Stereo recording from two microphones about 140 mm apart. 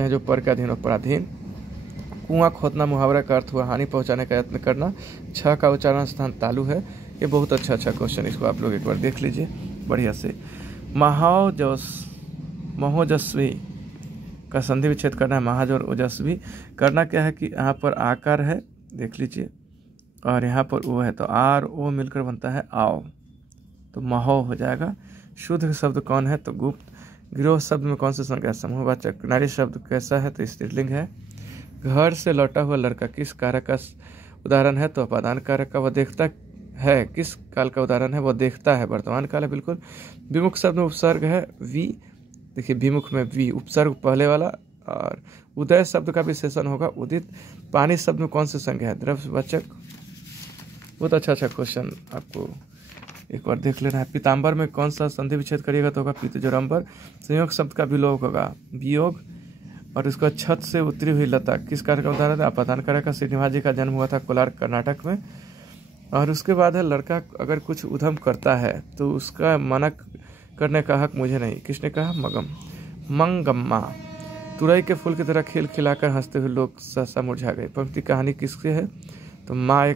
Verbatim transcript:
जो पर के अधीन और पराधीन। कुआं खोदना मुहावरा का अर्थ हुआ हानि पहुंचाने का यत्न करना। छ का उच्चारण स्थान तालु है। ये बहुत अच्छा अच्छा क्वेश्चन, इसको आप लोग एक बार देख लीजिए बढ़िया से। महाओजस महोजस्वी का संधि विच्छेद करना है। महाज और ओजस्वी करना क्या है कि यहाँ पर आकार है, देख लीजिए, और यहाँ पर ओ है, तो आर ओ मिलकर बनता है आओ, तो महो हो जाएगा। शुद्ध शब्द कौन है, तो गुप्त। गिरोह शब्द में कौन सी संज्ञा समूहवाचक। नारी शब्द कैसा है, तो स्त्रीलिंग है। घर से लौटा हुआ लड़का किस कारक का उदाहरण है, तो अपादान कारक का। वह देखता है किस काल का उदाहरण है, वह देखता है वर्तमान काल है, बिल्कुल। विमुख शब्द में उपसर्ग है वी, देखिए विमुख में वी उपसर्ग पहले वाला। और उदय शब्द का विशेषण होगा उदित। पानी शब्द में कौन सी संज्ञा है, द्रव्यवाचक। बहुत अच्छा अच्छा क्वेश्चन, आपको एक बार देख लेना है। पीताम्बर में कौन सा संधि विच्छेद करिएगा, तो होगा पीतजोरंबर। संयोग शब्द का विलोप होगा वियोग। और इसका छत से उतरी हुई लता किस कारक का उदाहरण है, अपादान कारक का। श्रीनिवास जी का जन्म हुआ था कोलार कर्नाटक में। और उसके बाद है लड़का अगर कुछ उधम करता है तो उसका मना करने का हक मुझे नहीं, किसने कहा, मगम मंगम्मा। तुरई के फूल की तरह खिल खिलाकर हंसते हुए लोग सहसा मुरझा गए। पंक्ति कहानी किसके है, तो माँ एक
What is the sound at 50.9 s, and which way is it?
Speech, 15° right (ahead or behind).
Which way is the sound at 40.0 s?
15° right (ahead or behind).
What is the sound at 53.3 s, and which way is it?
Speech, 25° right (ahead or behind).